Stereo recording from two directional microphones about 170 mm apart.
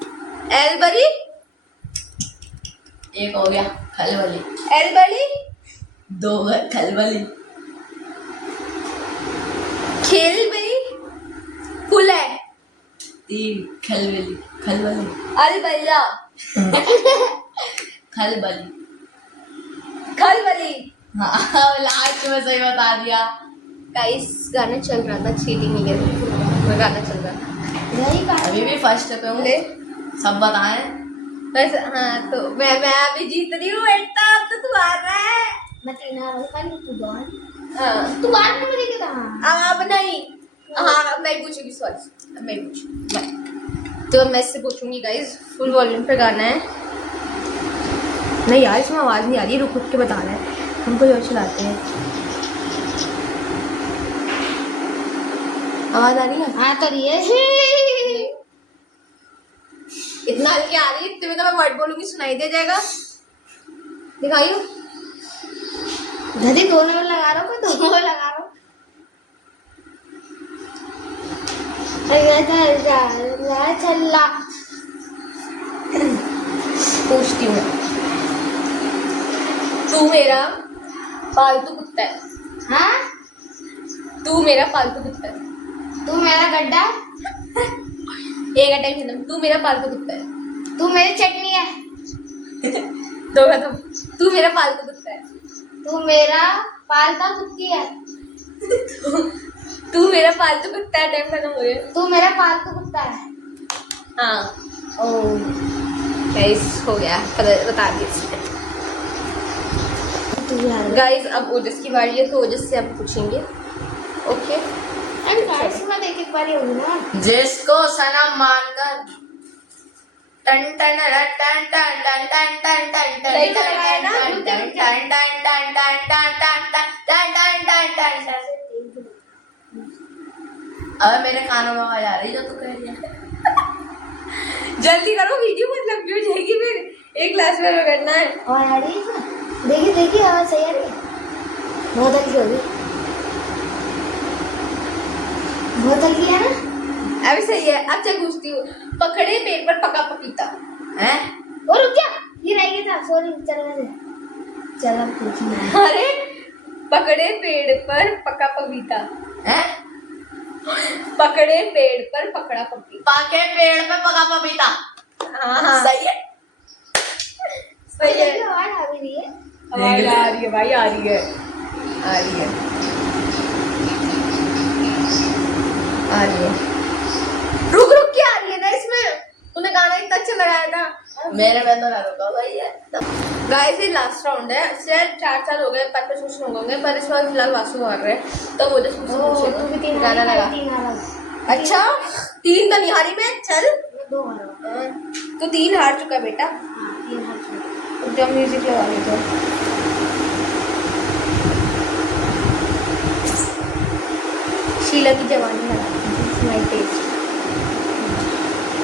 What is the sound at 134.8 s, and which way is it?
A woman's voice, 15° left (ahead or behind).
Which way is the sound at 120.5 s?
15° right (ahead or behind).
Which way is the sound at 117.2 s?
15° right (ahead or behind).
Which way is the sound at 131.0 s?
15° right (ahead or behind).